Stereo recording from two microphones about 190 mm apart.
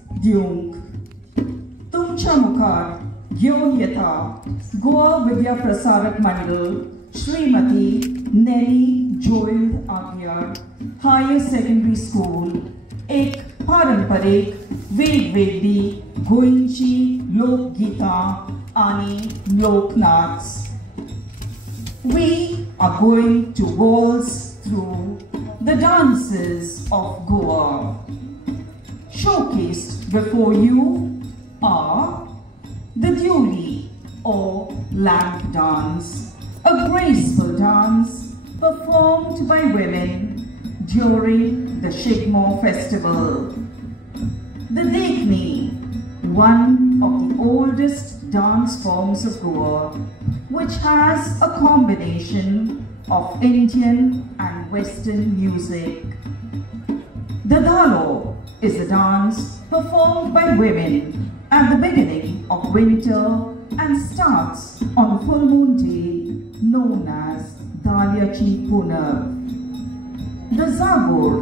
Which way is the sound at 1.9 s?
45° left (ahead or behind).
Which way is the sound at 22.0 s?
45° left (ahead or behind).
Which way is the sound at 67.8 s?
45° left (ahead or behind).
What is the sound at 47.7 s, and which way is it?
A woman's voice, 45° left (ahead or behind).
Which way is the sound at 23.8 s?
45° left (ahead or behind).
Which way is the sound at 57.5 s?
45° left (ahead or behind).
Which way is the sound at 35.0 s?
45° left (ahead or behind).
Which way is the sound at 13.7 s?
40° left (ahead or behind).